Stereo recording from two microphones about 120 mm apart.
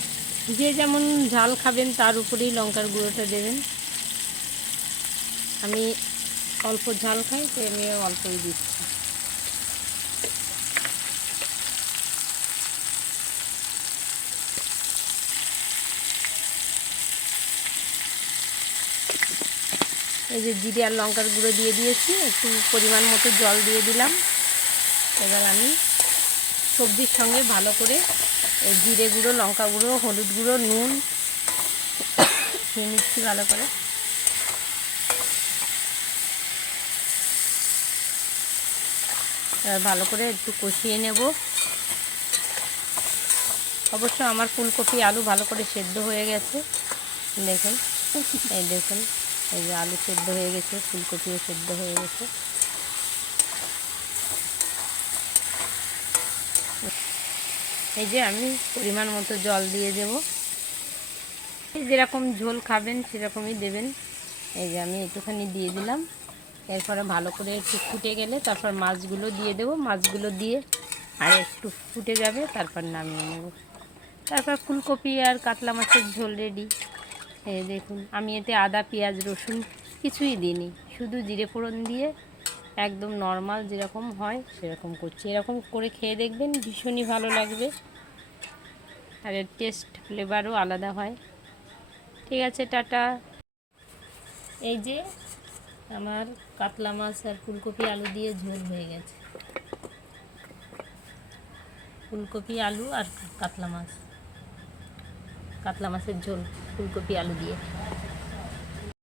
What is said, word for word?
যে যেমন ঝাল খাবেন তার উপরেই লঙ্কার গুঁড়োটা দেবেন। আমি অল্প ঝাল খাই তো আমি অল্পই দিচ্ছি। এই যে জিরে আর লঙ্কার গুঁড়ো দিয়ে দিয়েছি, একটু পরিমাণ মতো জল দিয়ে দিলাম। এবার আমি সবজির সঙ্গে ভালো করে এই জিরে গুঁড়ো, লঙ্কা গুঁড়ো, হলুদ গুঁড়ো, নুন দিয়ে নিচ্ছি ভালো করে। এবার ভালো করে একটু কষিয়ে নেব। অবশ্য আমার ফুলকপি আলু ভালো করে সেদ্ধ হয়ে গেছে, দেখুন এই দেখুন এই যে আলু সেদ্ধ হয়ে গেছে, ফুলকপিও সেদ্ধ হয়ে গেছে। এই যে আমি পরিমাণ মতো জল দিয়ে দেব, যেরকম ঝোল খাবেন সেরকমই দেবেন। এই যে আমি একটুখানি দিয়ে দিলাম। এরপরে ভালো করে একটু ফুটে গেলে তারপর মাছগুলো দিয়ে দেব। মাছগুলো দিয়ে আর একটু ফুটে যাবে, তারপর নামিয়ে নেব। তারপর ফুলকপি আর কাতলা মাছের ঝোল রেডি। এই দেখুন আমি এতে আদা পেঁয়াজ রসুন কিছুই দিইনি, শুধু জিরে ফোড়ন দিয়ে একদম নর্মাল যেরকম হয় সেরকম করছি। এরকম করে খেয়ে দেখবেন, ভীষণই ভালো লাগবে, আর এর টেস্ট ফ্লেভারও আলাদা হয়। ঠিক আছে, টাটা। এই যে আমার কাতলা মাছ আর ফুলকপি আলু দিয়ে ঝোল হয়ে গেছে। ফুলকপি আলু আর কাতলা মাছ, কাতলা মাছের ঝোল ফুলকপি আলু দিয়ে।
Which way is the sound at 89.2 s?
Centre (ahead or behind).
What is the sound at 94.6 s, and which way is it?
Speech, 85° left.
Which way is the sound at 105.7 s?
Centre (ahead or behind).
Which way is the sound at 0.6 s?
65° right (ahead or behind).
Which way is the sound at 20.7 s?
Centre (ahead or behind).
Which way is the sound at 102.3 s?
Centre (ahead or behind).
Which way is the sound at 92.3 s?
Centre (ahead or behind).